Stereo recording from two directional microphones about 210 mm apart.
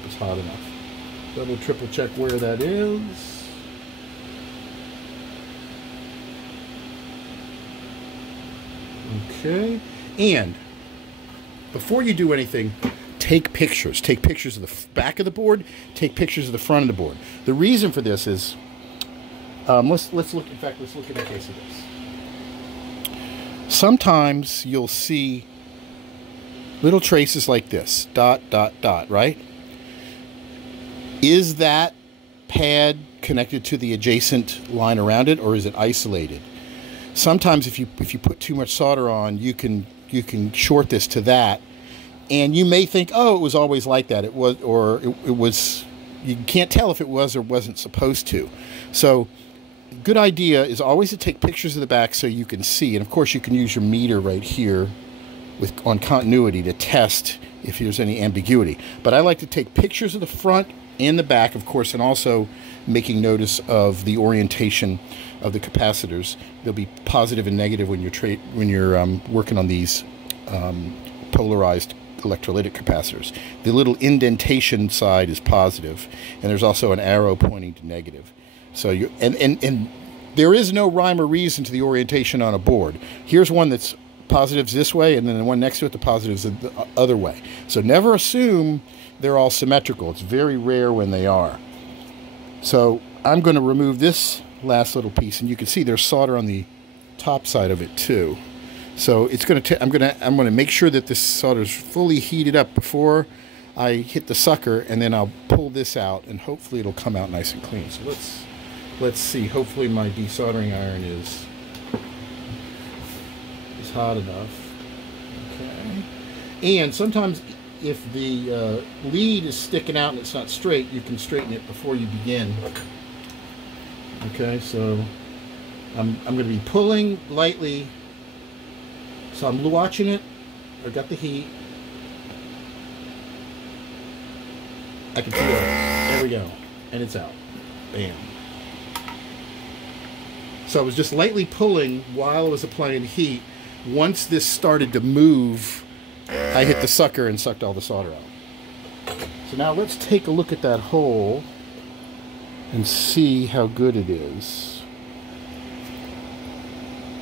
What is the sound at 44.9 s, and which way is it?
Speech, 30° right (ahead or behind).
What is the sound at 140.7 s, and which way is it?
Speech, 40° right (ahead or behind).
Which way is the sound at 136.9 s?
30° right (ahead or behind).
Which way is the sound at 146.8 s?
45° right (ahead or behind).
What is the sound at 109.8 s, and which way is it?
Speech, 35° right (ahead or behind).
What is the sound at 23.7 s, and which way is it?
Speech, 35° right (ahead or behind).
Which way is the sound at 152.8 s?
30° right (ahead or behind).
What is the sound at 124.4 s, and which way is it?
Speech, 30° right (ahead or behind).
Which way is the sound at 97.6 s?
40° right (ahead or behind).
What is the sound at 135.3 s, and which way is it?
Printer, 5° right (ahead or behind).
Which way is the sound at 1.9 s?
25° right (ahead or behind).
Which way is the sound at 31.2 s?
35° right (ahead or behind).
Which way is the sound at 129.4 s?
30° right (ahead or behind).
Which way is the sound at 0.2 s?
40° right (ahead or behind).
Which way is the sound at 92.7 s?
40° right (ahead or behind).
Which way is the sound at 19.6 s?
35° right (ahead or behind).